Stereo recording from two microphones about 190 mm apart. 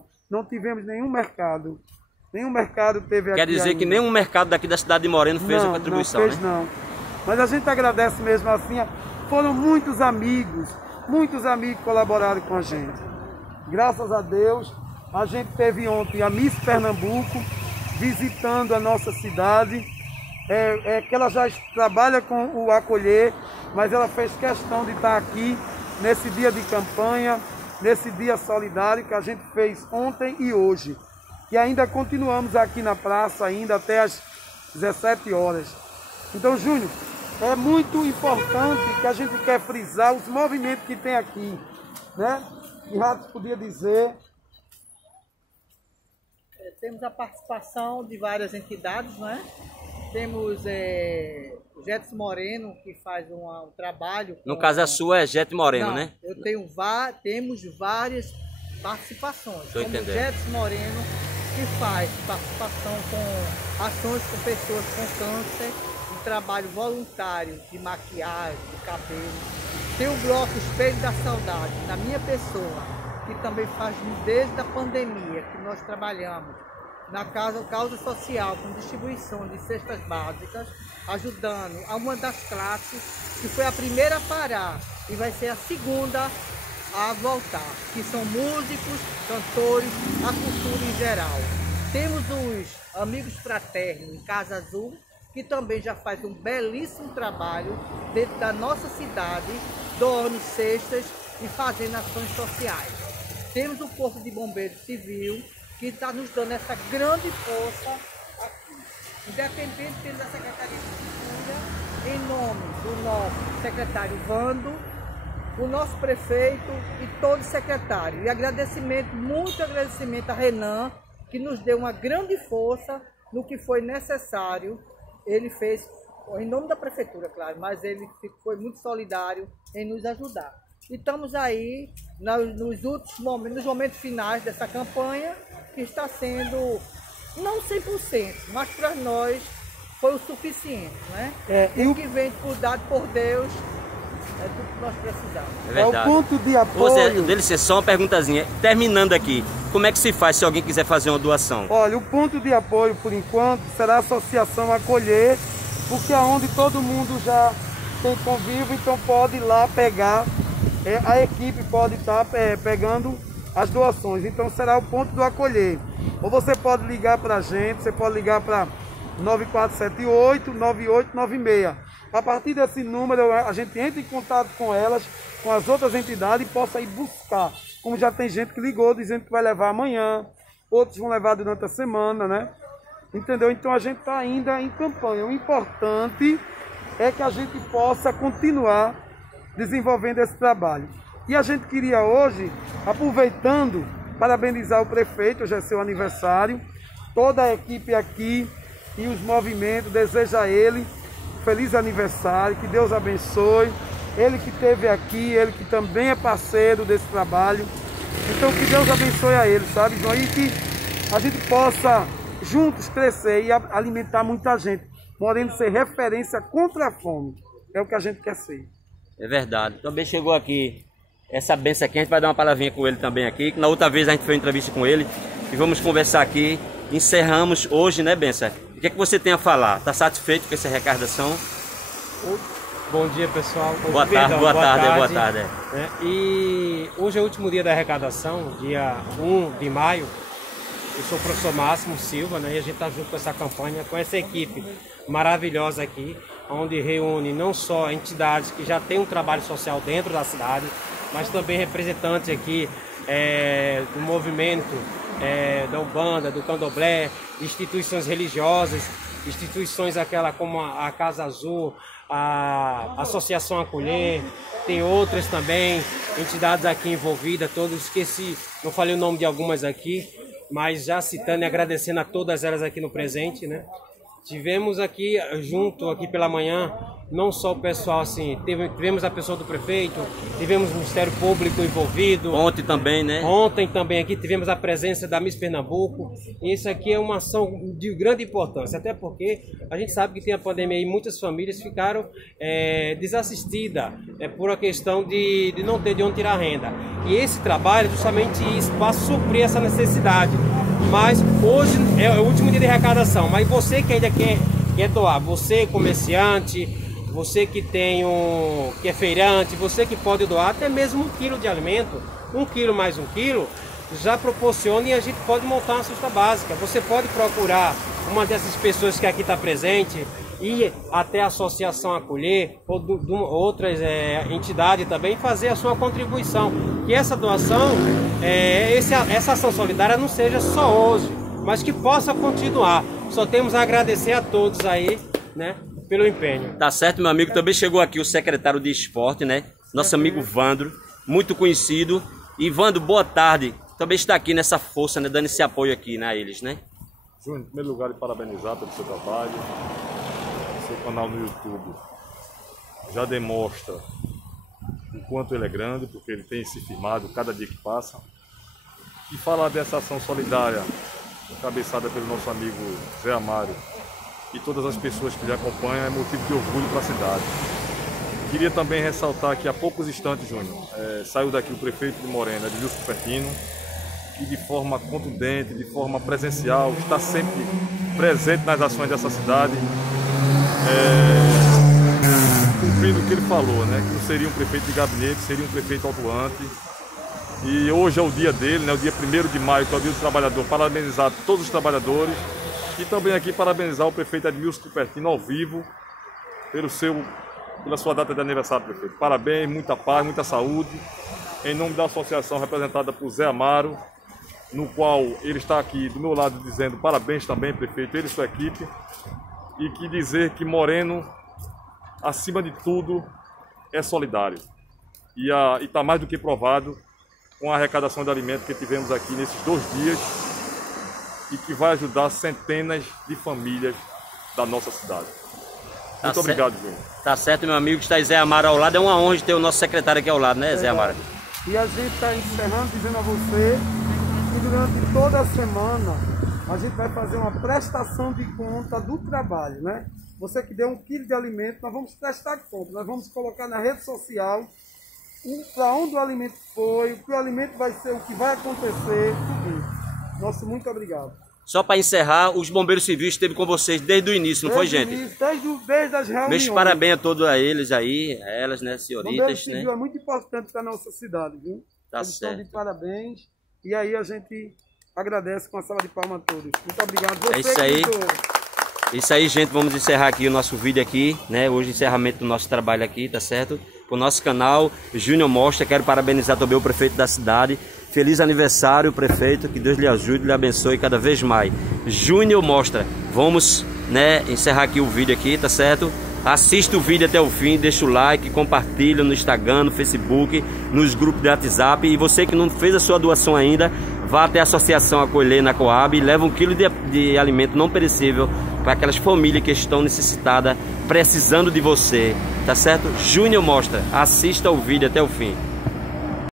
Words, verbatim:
não tivemos nenhum mercado. Nenhum mercado teve aqui. Quer dizer ainda. Que nenhum mercado daqui da cidade de Moreno fez não, a contribuição, não fez, né? Não. Mas a gente agradece mesmo assim. Foram muitos amigos, muitos amigos que colaboraram com a gente. Graças a Deus, a gente teve ontem a Miss Pernambuco visitando a nossa cidade. É, é que ela já trabalha com o acolher, mas ela fez questão de estar aqui nesse dia de campanha, nesse dia solidário que a gente fez ontem e hoje. E ainda continuamos aqui na praça ainda até as dezessete horas. Então, Júnior, é muito importante que a gente quer frisar os movimentos que tem aqui, né? E Ratos podia dizer... É, temos a participação de várias entidades, né? Temos é, o Jetson Moreno, que faz um, um trabalho... Com, no caso, a sua é Jetson Moreno, não, né? Eu tenho temos várias participações. Estou como entendendo. Jetson Moreno, que faz participação com ações com pessoas com câncer, um trabalho voluntário de maquiagem, de cabelo. Tem o bloco Espelho da Saudade, da minha pessoa, que também faz desde a pandemia, que nós trabalhamos na causa, causa social, com distribuição de cestas básicas, ajudando a uma das classes, que foi a primeira a parar e vai ser a segunda a voltar, que são músicos, cantores, a cultura em geral. Temos os Amigos Fraternos em Casa Azul, que também já faz um belíssimo trabalho dentro da nossa cidade, doando cestas e fazendo ações sociais. Temos o Corpo de Bombeiro Civil, que está nos dando essa grande força aqui. Independente, temos a Secretaria de Cultura, em nome do nosso secretário Vando, o nosso prefeito e todo secretário. E agradecimento, muito agradecimento a Renan, que nos deu uma grande força no que foi necessário. Ele fez, em nome da prefeitura, claro, mas ele foi muito solidário em nos ajudar. E estamos aí nos últimos momentos, nos momentos finais dessa campanha, que está sendo, não cem por cento, mas para nós foi o suficiente, né? É, e o que vem por dado por Deus é tudo que nós precisamos. É verdade. É o ponto de apoio. Dê licença, só uma perguntazinha. Terminando aqui, como é que se faz se alguém quiser fazer uma doação? Olha, o ponto de apoio, por enquanto, será a Associação Acolher, porque é onde todo mundo já tem convívio, então pode ir lá pegar, é, a equipe pode estar é, pegando as doações. Então será o ponto do Acolher. Ou você pode ligar para a gente, você pode ligar para nove quatro sete oito, nove oito nove seis. A partir desse número, a gente entra em contato com elas, com as outras entidades, e possa ir buscar. Como já tem gente que ligou, dizendo que vai levar amanhã, outros vão levar durante a semana, né? Entendeu? Então a gente está ainda em campanha. O importante é que a gente possa continuar desenvolvendo esse trabalho. E a gente queria hoje, aproveitando, parabenizar o prefeito, hoje é seu aniversário, toda a equipe aqui e os movimentos, deseja a ele feliz aniversário, que Deus abençoe, ele que esteve aqui, ele que também é parceiro desse trabalho, então que Deus abençoe a ele, sabe, João? E que a gente possa juntos crescer e alimentar muita gente, Moreno ser referência contra a fome, é o que a gente quer ser. É verdade, também chegou aqui essa benção aqui, a gente vai dar uma palavrinha com ele também aqui, que na outra vez a gente fez uma entrevista com ele, e vamos conversar aqui, encerramos hoje, né, benção? O que é que você tem a falar? Está satisfeito com essa arrecadação? Bom dia, pessoal. Boa Perdão, tarde, boa, boa tarde, tarde, boa tarde. É. E hoje é o último dia da arrecadação, dia um de maio. Eu sou o professor Máximo Silva, né, e a gente está junto com essa campanha, com essa equipe maravilhosa aqui, onde reúne não só entidades que já têm um trabalho social dentro da cidade, mas também representantes aqui é, do movimento é, da Umbanda, do Candomblé, instituições religiosas, instituições aquela como a, a Casa Azul, a Associação Acolher, Tem outras também, entidades aqui envolvidas, todos, esqueci, não falei o nome de algumas aqui, mas já citando e agradecendo a todas elas aqui no presente, né? Tivemos aqui, junto aqui pela manhã, não só o pessoal, assim, tivemos a pessoa do prefeito, tivemos o Ministério Público envolvido. Ontem também, né? Ontem também aqui tivemos a presença da Miss Pernambuco. E isso aqui é uma ação de grande importância, até porque a gente sabe que tem a pandemia e muitas famílias ficaram é, desassistidas é, por a questão de, de não ter de onde tirar renda. E esse trabalho justamente isso, para suprir essa necessidade. Mas hoje é o último dia de arrecadação, mas você que ainda quer, quer doar, você comerciante, você que tem um, que é feirante, você que pode doar até mesmo um quilo de alimento, um quilo mais um quilo, já proporciona e a gente pode montar uma cesta básica. Você pode procurar uma dessas pessoas que aqui está presente, ir até a associação acolher, ou do, do, outras é, entidades também, fazer a sua contribuição. Que essa doação, é, esse, essa ação solidária não seja só hoje, mas que possa continuar. Só temos a agradecer a todos aí, né, pelo empenho. Tá certo, meu amigo. Também chegou aqui o secretário de esporte, né, nosso amigo Vandro, muito conhecido. E Vandro, boa tarde. Também está aqui nessa força, né, dando esse apoio aqui, né, a eles, né? Júnior, em primeiro lugar, de parabenizar pelo seu trabalho. Seu canal no YouTube já demonstra o quanto ele é grande, porque ele tem se firmado cada dia que passa. E falar dessa ação solidária encabeçada pelo nosso amigo Zé Amário e todas as pessoas que lhe acompanham é motivo de orgulho para a cidade. Queria também ressaltar que há poucos instantes, Júnior, é, saiu daqui o prefeito de Morena, Edilson Cupertino, que de forma contundente, de forma presencial, está sempre presente nas ações dessa cidade, é, cumprindo o que ele falou, né? Que não seria um prefeito de gabinete, seria um prefeito atuante. E hoje é o dia dele, né? O dia primeiro de maio, que é o dia do trabalhador, parabenizar todos os trabalhadores e também aqui parabenizar o prefeito Edilson Cupertino ao vivo pelo seu, pela sua data de aniversário, prefeito. Parabéns, muita paz, muita saúde, em nome da associação representada por Zé Amaro, no qual ele está aqui do meu lado dizendo parabéns também, prefeito, ele e sua equipe. E que dizer que Moreno, acima de tudo, é solidário. E está mais do que provado com a arrecadação de alimentos que tivemos aqui nesses dois dias e que vai ajudar centenas de famílias da nossa cidade. Tá. Muito obrigado, Júnior. Tá certo, meu amigo, está Zé Amaro ao lado. É uma honra ter o nosso secretário aqui ao lado, né, Zé Amaro? E a gente está encerrando dizendo a você que durante toda a semana a gente vai fazer uma prestação de conta do trabalho, né? Você que deu um quilo de alimento, nós vamos prestar conta, nós vamos colocar na rede social para onde o alimento foi, o que o alimento vai ser, o que vai acontecer, tudo isso. Nosso muito obrigado. Só para encerrar, os Bombeiros Civis esteve com vocês desde o início, não desde foi, gente? Início, desde, desde as reuniões. Meus parabéns a todos a eles aí, a elas, né, senhoritas. Bombeiro Civil, né? É muito importante para a nossa cidade, viu? Tá eles certo. Estão de parabéns. E aí a gente agradece com a salva de palmas a todos. Muito obrigado. Você é isso aí. Isso aí, gente. Vamos encerrar aqui o nosso vídeo aqui, né? Hoje, encerramento do nosso trabalho aqui, tá certo? O nosso canal Júnior Mostra. Quero parabenizar também o prefeito da cidade. Feliz aniversário, prefeito. Que Deus lhe ajude, lhe abençoe cada vez mais. Júnior Mostra. Vamos, né, encerrar aqui o vídeo aqui, tá certo? Assista o vídeo até o fim, deixa o like, compartilha no Instagram, no Facebook, nos grupos de WhatsApp. E você que não fez a sua doação ainda, vá até a associação Acolher na Coab e leva um quilo de, de alimento não perecível para aquelas famílias que estão necessitadas, precisando de você, tá certo? Júnior Mostra, assista o vídeo até o fim.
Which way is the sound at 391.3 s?
Centre (ahead or behind).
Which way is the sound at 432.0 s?
20° left (ahead or behind).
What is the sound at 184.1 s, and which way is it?
A woman's voice, 5° left (ahead or behind).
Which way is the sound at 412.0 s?
5° right (ahead or behind).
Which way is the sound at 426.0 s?
5° left (ahead or behind).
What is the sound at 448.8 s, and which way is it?
Speech, 20° left (ahead or behind).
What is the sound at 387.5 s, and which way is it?
Speech, centre (ahead or behind).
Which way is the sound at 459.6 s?
20° right (ahead or behind).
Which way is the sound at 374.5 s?
Centre (ahead or behind).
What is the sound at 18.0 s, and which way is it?
Speech, 5° left (ahead or behind).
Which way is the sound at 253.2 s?
5° left (ahead or behind).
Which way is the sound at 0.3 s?
Centre (ahead or behind).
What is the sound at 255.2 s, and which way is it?
Speech, centre (ahead or behind).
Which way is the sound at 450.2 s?
15° left (ahead or behind).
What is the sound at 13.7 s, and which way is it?
Speech, 10° left (ahead or behind).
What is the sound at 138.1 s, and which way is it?
Speech, 10° right (ahead or behind).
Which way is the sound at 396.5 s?
Centre (ahead or behind).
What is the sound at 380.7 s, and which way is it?
Speech, centre (ahead or behind).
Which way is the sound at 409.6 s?
5° right (ahead or behind).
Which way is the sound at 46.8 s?
5° left (ahead or behind).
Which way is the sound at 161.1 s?
5° left (ahead or behind).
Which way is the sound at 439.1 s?
15° left (ahead or behind).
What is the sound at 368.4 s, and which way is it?
Speech, centre (ahead or behind).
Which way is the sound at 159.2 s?
Centre (ahead or behind).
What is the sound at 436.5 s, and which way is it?
Speech, 20° left (ahead or behind).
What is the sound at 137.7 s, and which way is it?
A woman's voice, 10° right (ahead or behind).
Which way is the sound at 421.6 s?
5° right (ahead or behind).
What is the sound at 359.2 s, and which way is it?
Speech, centre (ahead or behind).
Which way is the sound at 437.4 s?
20° left (ahead or behind).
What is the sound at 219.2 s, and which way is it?
Speech, 5° left (ahead or behind).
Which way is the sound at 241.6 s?
Centre (ahead or behind).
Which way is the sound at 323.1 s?
5° left (ahead or behind).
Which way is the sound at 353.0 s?
Centre (ahead or behind).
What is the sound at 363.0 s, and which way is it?
Speech, centre (ahead or behind).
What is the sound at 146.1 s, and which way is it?
Speech, 20° right (ahead or behind).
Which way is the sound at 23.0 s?
Centre (ahead or behind).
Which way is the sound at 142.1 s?
Centre (ahead or behind).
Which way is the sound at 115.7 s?
15° right (ahead or behind).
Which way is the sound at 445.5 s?
20° left (ahead or behind).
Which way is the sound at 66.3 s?
5° left (ahead or behind).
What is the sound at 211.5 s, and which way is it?
Speech, centre (ahead or behind).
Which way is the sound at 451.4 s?
Centre (ahead or behind).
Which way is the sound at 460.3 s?
5° right (ahead or behind).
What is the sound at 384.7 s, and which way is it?
Speech, centre (ahead or behind).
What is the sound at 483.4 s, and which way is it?
Speech, centre (ahead or behind).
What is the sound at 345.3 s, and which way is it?
Speech, centre (ahead or behind).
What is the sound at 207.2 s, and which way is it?
Speech, centre (ahead or behind).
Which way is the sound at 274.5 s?
Centre (ahead or behind).